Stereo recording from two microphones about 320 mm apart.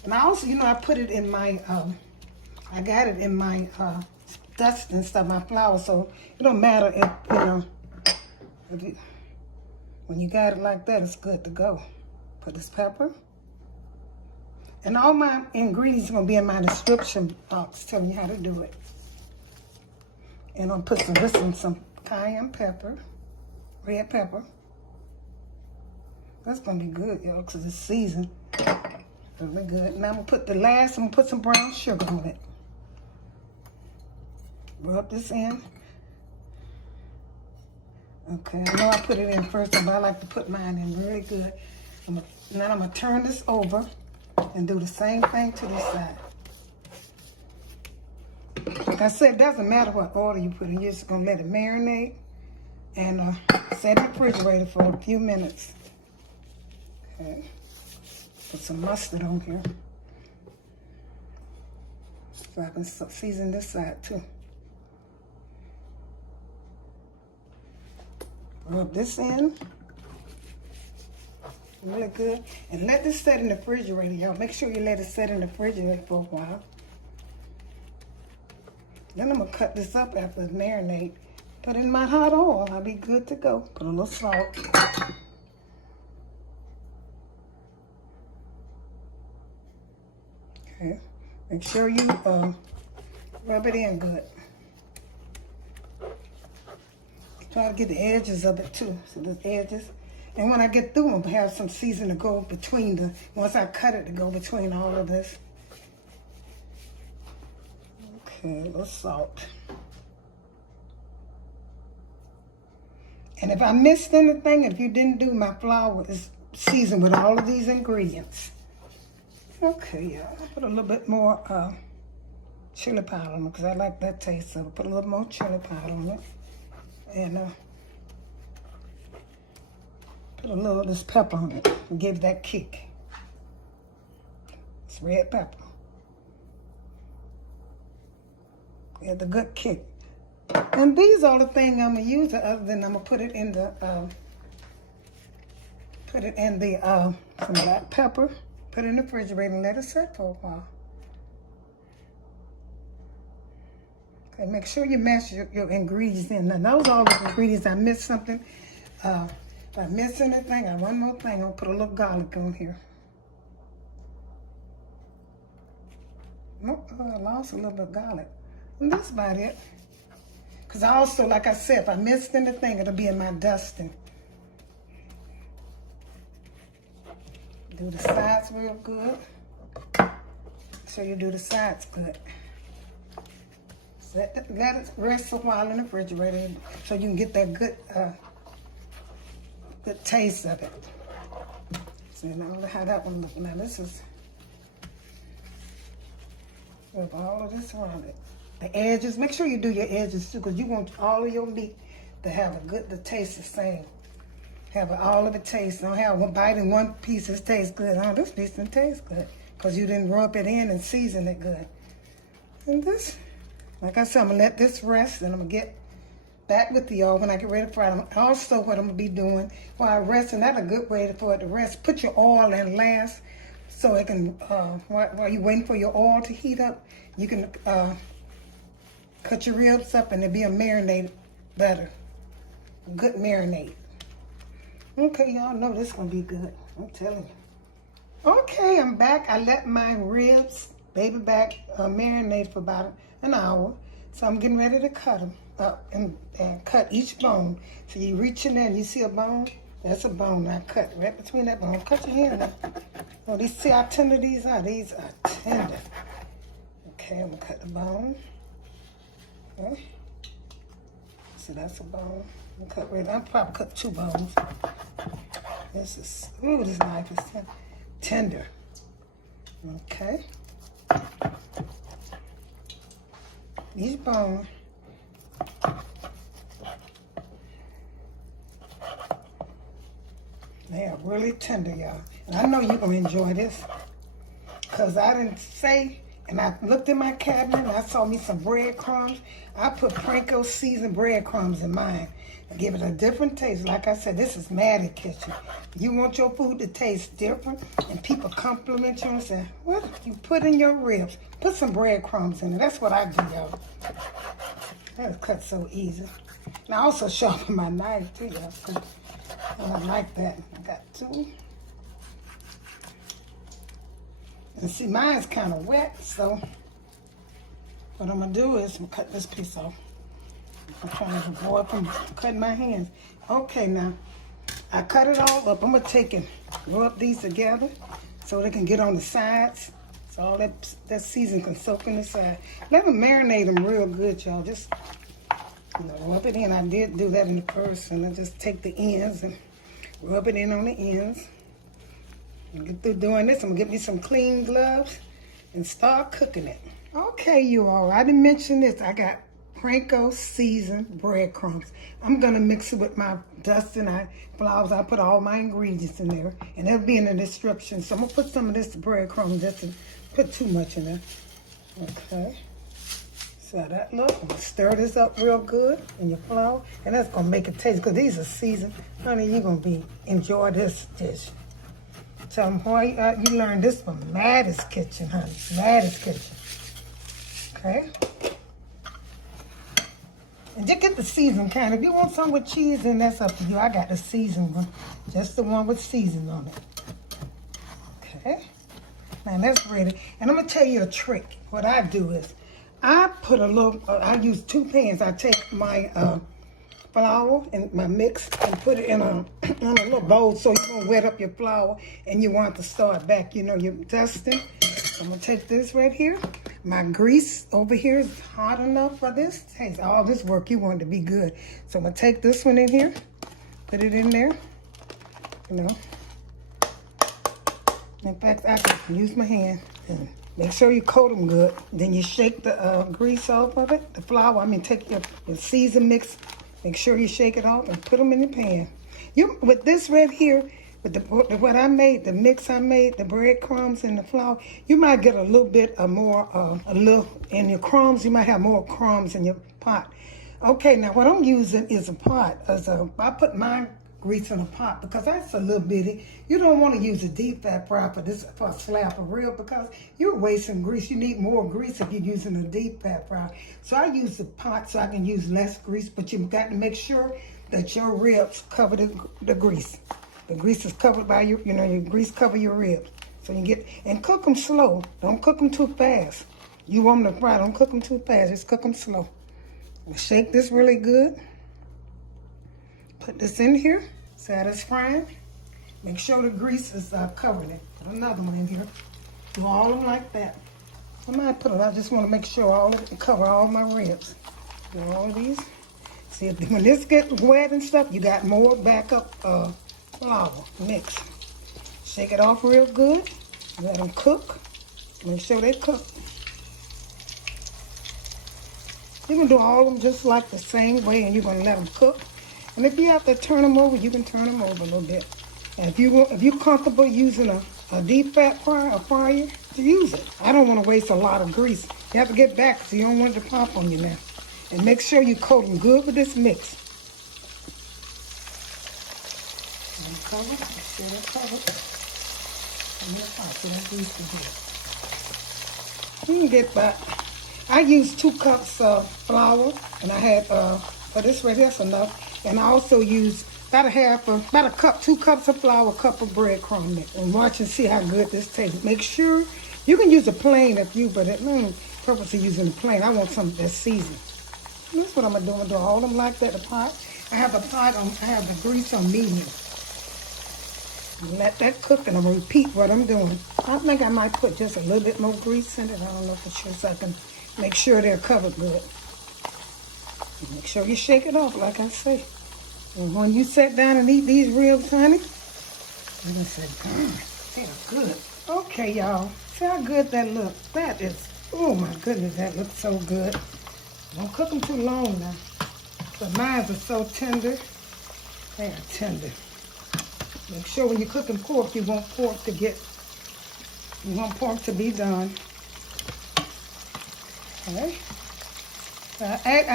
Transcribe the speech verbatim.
And I also, you know, I put it in my, um, I got it in my uh, dust and stuff, my flowers. So it don't matter if, you know, if you, when you got it like that, it's good to go. Put this pepper. And all my ingredients are going to be in my description box telling you how to do it. And I'll put some, listen, some cayenne pepper, red pepper. That's going to be good, y'all, because it's seasoned. It'll be good. Now I'm going to put the last, I'm going to put some brown sugar on it. Rub this in. Okay, I know I put it in first, but I like to put mine in really good. I'm gonna, now I'm going to turn this over and do the same thing to this side. Like I said, it doesn't matter what order you put in. You're just going to let it marinate and uh, set it in the refrigerator for a few minutes. Okay. Put some mustard on here. So I can season this side too. Rub this in. Really good. And let this set in the refrigerator, y'all. Make sure you let it set in the refrigerator for a while. Then I'm going to cut this up after it's marinate. Put it in my hot oil. I'll be good to go. Put a little salt. Okay. Make sure you uh, rub it in good. Try to get the edges of it too. So the edges. And when I get through, I'm going to have some seasoning to go between the, once I cut it, to go between all of this. Okay, a little salt. And if I missed anything, if you didn't do, my flour is seasoned with all of these ingredients. Okay, y'all. I'll put a little bit more uh, chili powder on it because I like that taste of it. Put a little more chili powder on it. And uh, put a little of this pepper on it and give that kick. It's red pepper. Yeah, the good kick. And these are the things I'm gonna use. Other than I'm gonna put it in the, uh, put it in the uh, some black pepper. Put it in the refrigerator and let it set for a while. Okay, make sure you mash your, your ingredients in. Now those are all the ingredients. I missed something. Uh, if I miss anything, I one more thing. I'll put a little garlic on here. Nope, I lost a little bit of garlic. And that's about it. Because also, like I said, if I missed anything, it'll be in my dusting. Do the sides real good. Make sure you do the sides good. Let it, let it rest a while in the refrigerator so you can get that good, uh, good taste of it. So now look how that one looks. Now this is with all of this around it. The edges, make sure you do your edges too, because you want all of your meat to have a good, the taste the same. Have all of it taste. Don't have one bite and one piece that tastes good. Oh, this piece didn't taste good because you didn't rub it in and season it good. And this, like I said, I'm going to let this rest and I'm going to get back with y'all when I get ready to fry them. Also, what I'm going to be doing while I rest, and that's a good way for it to rest, put your oil in last so it can, uh, while, while you're waiting for your oil to heat up, you can uh, cut your ribs up and it'll be a marinade better. A good marinade. Okay, y'all know this is going to be good. I'm telling you. Okay, I'm back. I let my ribs, baby back, uh, marinate for about an hour. So I'm getting ready to cut them up and, and cut each bone. So you reach in there and you see a bone? That's a bone I cut right between that bone. Cut your hand up. Oh, these, see how tender these are? These are tender. Okay, I'm going to cut the bone. Okay. So that's a bone. I'm cut right. I'm probably cut two bones. This is, ooh, this knife is tender. Okay. Each bone. They are really tender, y'all. And I know you're going to enjoy this. Because I didn't say, and I looked in my cabinet and I saw me some breadcrumbs. I put Pranko seasoned breadcrumbs in mine. I give it a different taste. Like I said, this is Maddie Kitchen. You want your food to taste different, and people compliment you and say, what you put in your ribs? Put some breadcrumbs in it. That's what I do, y'all. That cut so easy. And I also sharpen my knife too, y'all. I don't like that. I got two. And see, mine's kind of wet, so what I'm going to do is I'm cut this piece off. I'm trying to avoid from cutting my hands. Okay, now, I cut it all up. I'm going to take and rub these together so they can get on the sides. So all that, that season can soak in the side. Let them marinate them real good, y'all. Just, you know, rub it in. I did do that in the purse, and I just take the ends and rub it in on the ends. When I get through doing this, I'm going to get me some clean gloves and start cooking it. Okay, you all, I didn't mention this. I got Pranko seasoned breadcrumbs. I'm going to mix it with my dusting I flowers. I put all my ingredients in there, and it'll be in the description. So I'm going to put some of this breadcrumbs just to put too much in there. Okay. So that look, I'm going to stir this up real good in your flour, and that's going to make it taste, because these are seasoned. Honey, you're going to be enjoy this dish. Tell them why uh, you learned this from Maddie's Kitchen, honey. Maddie's Kitchen. Okay. And just get the seasoned kind. If you want some with cheese, then that's up to you. I got the seasoned one. Just the one with seasoning on it. Okay. Now that's ready. And I'm going to tell you a trick. What I do is, I put a little, uh, I use two pans. I take my uh, flour and my mix and put it in a, in a little bowl so you don't wet up your flour and you want to start back, you know, you're dusting. So I'm going to take this right here. My grease over here is hot enough for this. Hey, all this work, you want it to be good. So I'm going to take this one in here, put it in there, you know. In fact, I can use my hand and make sure you coat them good. Then you shake the uh, grease off of it, the flour. I mean, take your, your season mix, make sure you shake it off and put them in the pan. You with this right here, with the, what I made, the mix I made, the breadcrumbs and the flour, you might get a little bit of more, uh, a little, in your crumbs, you might have more crumbs in your pot. Okay, now what I'm using is a pot. As a, I put my grease in a pot because that's a little bitty. You don't want to use a deep fat fry for this, for a slab of real, because you're wasting grease. You need more grease if you're using a deep fat fry. So I use the pot so I can use less grease, but you've got to make sure that your ribs cover the, the grease. The grease is covered by your, you know, your grease cover your ribs. So you get, and cook them slow. Don't cook them too fast. You want them to fry, don't cook them too fast. Just cook them slow. Shake this really good. Put this in here. Satisfying. Make sure the grease is uh, covering it. Put another one in here. Do all of them like that. I might put it, I just want to make sure all of it cover all my ribs. Do all of these. See, if, when this gets wet and stuff, you got more backup uh, flour mix. Shake it off real good. Let them cook. Make sure they cook. You can do all of them just like the same way, and you're going to let them cook. And if you have to turn them over, you can turn them over a little bit. And if, you want, if you're comfortable using a, a deep fat fryer, a fryer, to use it. I don't want to waste a lot of grease. You have to get back so you don't want it to pop on you now. And make sure you coat them good with this mix. And cover, make sure they're covered. And they're hot, so that grease is here. You can get back. I used two cups of flour, and I had, uh, for this right here, that's enough. And I also used about a half of, about a cup, two cups of flour, a cup of breadcrumb mix. And watch and see how good this tastes. Make sure, you can use a plain if you, but it, mm, purpose of using a plain, I want something that's seasoned. That's what I'm gonna do. I'm gonna do all of them like that, the pot. I have the pot on, I have the grease on medium. Let that cook, and I'm gonna repeat what I'm doing. I think I might put just a little bit more grease in it. I don't know for sure, so I can make sure they're covered good. Make sure you shake it off, like I say. And when you sit down and eat these ribs, honey, you're gonna say, mm, they're good. Okay, y'all. See how good that looks? That is, oh my goodness, that looks so good. Don't cook them too long now. But mine are so tender. They are tender. Make sure when you're cooking pork, you want pork to get, you want pork to be done. Okay? Uh, I, I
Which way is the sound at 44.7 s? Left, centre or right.
Right.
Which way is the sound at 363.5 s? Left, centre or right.
Right.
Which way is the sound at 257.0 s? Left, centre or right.
Right.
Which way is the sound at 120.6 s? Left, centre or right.
Right.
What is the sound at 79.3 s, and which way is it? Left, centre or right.
Speech, right.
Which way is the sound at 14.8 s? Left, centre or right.
Right.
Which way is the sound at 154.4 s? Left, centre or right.
Right.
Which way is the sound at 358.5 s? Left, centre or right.
Right.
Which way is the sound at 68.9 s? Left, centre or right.
Centre.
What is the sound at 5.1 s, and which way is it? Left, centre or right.
Speech, right.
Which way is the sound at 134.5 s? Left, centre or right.
Right.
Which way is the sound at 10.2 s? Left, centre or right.
Right.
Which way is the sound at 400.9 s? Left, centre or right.
Right.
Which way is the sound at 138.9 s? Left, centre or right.
Right.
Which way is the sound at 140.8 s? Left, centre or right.
Centre.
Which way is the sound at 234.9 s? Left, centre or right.
Right.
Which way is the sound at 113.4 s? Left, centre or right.
Right.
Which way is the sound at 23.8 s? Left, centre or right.
Right.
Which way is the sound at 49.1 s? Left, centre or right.
Right.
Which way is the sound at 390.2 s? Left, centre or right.
Right.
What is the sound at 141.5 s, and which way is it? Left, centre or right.
Speech, right.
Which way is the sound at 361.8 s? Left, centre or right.
Right.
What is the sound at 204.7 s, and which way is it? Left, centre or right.
Speech, right.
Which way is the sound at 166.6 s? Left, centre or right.
Right.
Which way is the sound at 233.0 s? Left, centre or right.
Right.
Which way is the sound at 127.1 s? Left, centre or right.
Right.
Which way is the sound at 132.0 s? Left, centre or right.
Right.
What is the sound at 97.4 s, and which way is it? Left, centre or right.
Speech, right.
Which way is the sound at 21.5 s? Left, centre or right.
Right.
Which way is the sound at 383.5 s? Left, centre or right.
Centre.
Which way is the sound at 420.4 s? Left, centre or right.
Right.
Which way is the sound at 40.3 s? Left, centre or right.
Right.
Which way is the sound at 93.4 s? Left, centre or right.
Right.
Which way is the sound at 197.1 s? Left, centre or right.
Right.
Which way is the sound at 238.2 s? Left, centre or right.
Right.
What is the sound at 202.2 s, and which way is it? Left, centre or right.
Speech, right.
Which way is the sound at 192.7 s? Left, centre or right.
Right.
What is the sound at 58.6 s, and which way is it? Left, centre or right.
Speech, right.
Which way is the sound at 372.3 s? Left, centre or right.
Right.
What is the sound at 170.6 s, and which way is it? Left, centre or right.
A woman's voice, right.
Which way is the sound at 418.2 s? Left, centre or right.
Right.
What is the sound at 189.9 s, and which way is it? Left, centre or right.
Speech, right.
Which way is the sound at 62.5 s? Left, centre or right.
Right.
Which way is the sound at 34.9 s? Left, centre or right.
Right.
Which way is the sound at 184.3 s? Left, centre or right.
Right.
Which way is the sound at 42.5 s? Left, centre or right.
Right.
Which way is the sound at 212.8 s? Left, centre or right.
Right.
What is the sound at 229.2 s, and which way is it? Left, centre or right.
A man's voice, right.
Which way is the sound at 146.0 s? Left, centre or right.
Right.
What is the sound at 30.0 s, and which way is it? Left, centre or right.
Speech, right.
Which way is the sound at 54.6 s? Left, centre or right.
Right.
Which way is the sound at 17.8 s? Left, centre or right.
Right.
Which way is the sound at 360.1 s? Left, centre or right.
Right.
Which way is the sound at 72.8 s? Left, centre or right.
Right.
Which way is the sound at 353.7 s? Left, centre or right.
Right.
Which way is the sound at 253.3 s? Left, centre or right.
Right.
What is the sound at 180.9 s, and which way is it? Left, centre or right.
A woman's voice, right.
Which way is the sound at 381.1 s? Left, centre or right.
Centre.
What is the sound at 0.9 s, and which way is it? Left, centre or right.
Speech, right.